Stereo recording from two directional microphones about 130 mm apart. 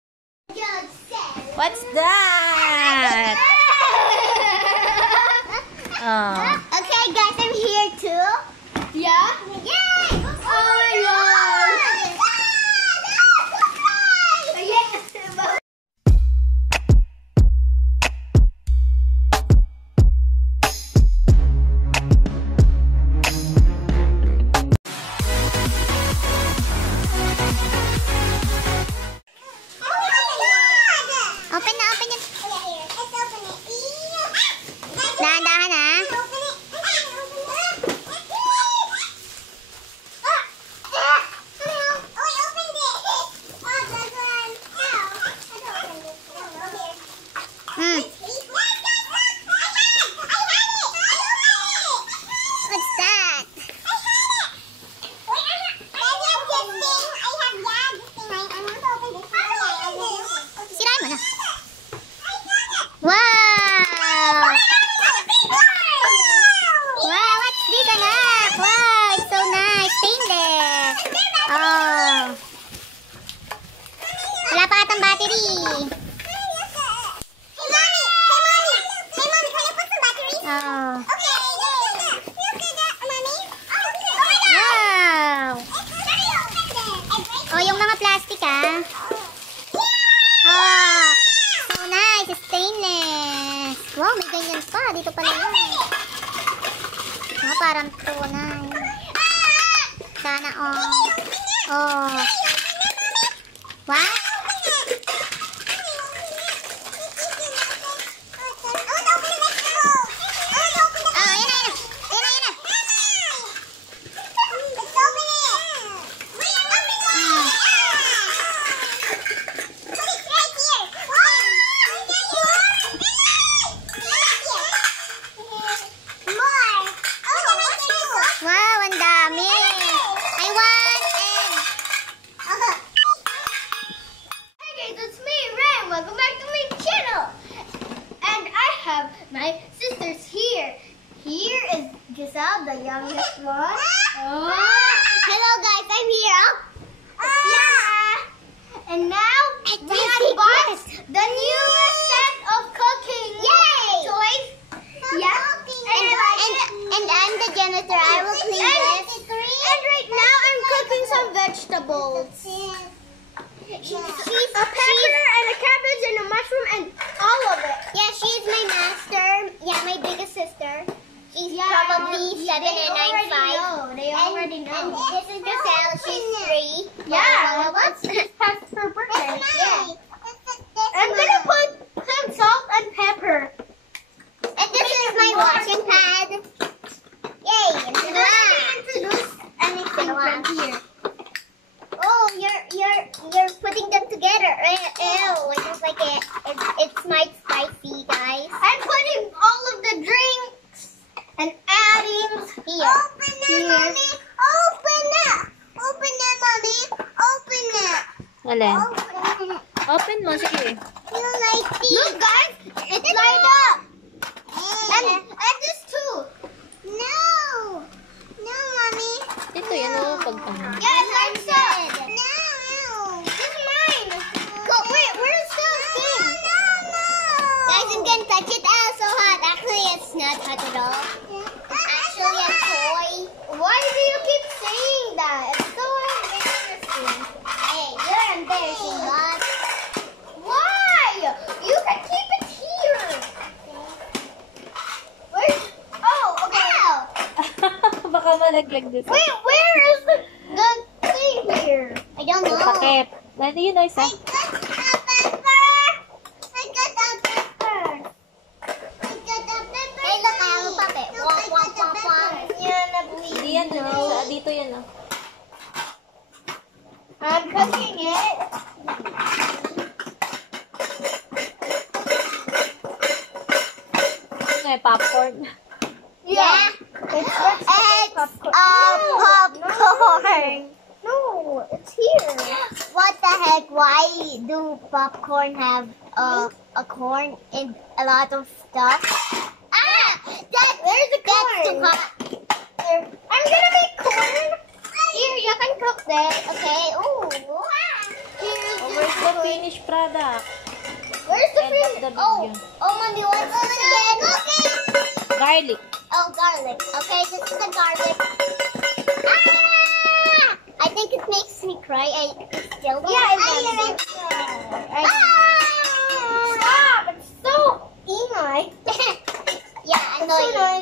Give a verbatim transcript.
What's that? Oh. Okay, guys, I'm here too. Yeah? Yay! Oh my God! Wow, may ganyan pa. Dito pala yun. Ah, parang tunay. Sana, oh. Oh. What? My sister's here. Here is Giselle, the youngest one. Oh. Hello guys, I'm here. Oh. Yeah. And now we have bought the newest set of cooking Yay. toys. Yeah. And, and, and I'm the janitor. I will clean and, this. And right now I'm cooking some vegetables. She's, she's a pepper she's, and a cabbage and a mushroom and all of it. Yeah, she's my master. Yeah, my biggest sister. She's yeah, probably seven and I'm five. Know. They already and, know. And this is Gazelle. She's three. Yeah. What's this past her birthday? Yeah. I'm gonna put some salt and pepper. And this is my washing pad. Yay! Let me introduce anything from here. Oh, you're you're you're putting them together. Ew! It looks like it. It it's my spicy, guys. I'm putting all of the drinks and adding here. Open it, mommy! Open it! Open it, mommy! Open it! Alin? Open it. Open mo, sige. You like this? Look, guys! It's light up! And, and this too! No! No, mommy! Ito, yan o, pagpang. Yeah, it lights up! No! This is mine! Go, wait, where's the thing? No, no, no! Guys, I'm gonna touch it. Ah, so hot. Actually, it's not hot at all. It's actually a toy. Why do you keep saying that? It's so embarrassing. Hey, you're embarrassing, Bob. You can keep it here. Where's? Oh, okay. Baka malaglag this. Wait, where is the, the thing here? I don't know. Pakit. Pwede yun, Isa. I got a pepper. I got a pepper. I got a pepper. Hey, look, I have a puppet. Look, I got a pepper. Yeah, nabuhin. Hindi yan, no. Dito yan, no. I'm cooking it. Popcorn. Yeah. It's it's popcorn. Uh, popcorn. No. no, it's here. What the heck? Why do popcorn have uh, a corn and a lot of stuff? Ah! That, There's the corn. That's too hot. Here. I'm gonna make corn. Here, you can cook this. Okay. Ooh. Here's oh, where's the finished product? Where's the finished? Oh, oh, mommy, what's this again? Okay. Garlic. Oh, garlic. Okay, this is the garlic. Ah! I think it makes me cry. I still don't. Yeah, it does. Ah! Stop! It's so annoying. Yeah, annoying.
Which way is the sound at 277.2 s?
20° right (ahead or behind).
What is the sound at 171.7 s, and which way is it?
A child's voice, 40° right (ahead or behind).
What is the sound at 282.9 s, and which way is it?
A child's voice, 25° right (ahead or behind).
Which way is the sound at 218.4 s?
25° right (ahead or behind).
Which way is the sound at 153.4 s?
60° right (ahead or behind).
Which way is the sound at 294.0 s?
Centre (ahead or behind).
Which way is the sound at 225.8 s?
15° right (ahead or behind).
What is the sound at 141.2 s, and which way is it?
A child's voice, 5° right (ahead or behind).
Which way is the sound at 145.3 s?
40° right (ahead or behind).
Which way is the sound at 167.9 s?
50° right (ahead or behind).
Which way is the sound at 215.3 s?
20° left (ahead or behind).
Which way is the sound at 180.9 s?
15° left (ahead or behind).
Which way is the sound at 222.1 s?
20° right (ahead or behind).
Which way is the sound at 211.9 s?
40° left (ahead or behind).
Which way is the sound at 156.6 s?
30° right (ahead or behind).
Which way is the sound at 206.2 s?
25° right (ahead or behind).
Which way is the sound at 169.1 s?
45° right (ahead or behind).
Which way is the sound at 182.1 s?
15° left (ahead or behind).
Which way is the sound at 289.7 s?
40° right (ahead or behind).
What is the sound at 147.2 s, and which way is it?
Babbling, 15° right (ahead or behind).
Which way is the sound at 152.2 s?
10° left (ahead or behind).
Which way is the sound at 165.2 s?
15° left (ahead or behind).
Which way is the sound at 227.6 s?
55° right (ahead or behind).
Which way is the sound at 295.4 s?
10° left (ahead or behind).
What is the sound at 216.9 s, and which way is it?
Babbling, 20° right (ahead or behind).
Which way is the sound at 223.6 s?
50° left (ahead or behind).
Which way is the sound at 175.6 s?
60° right (ahead or behind).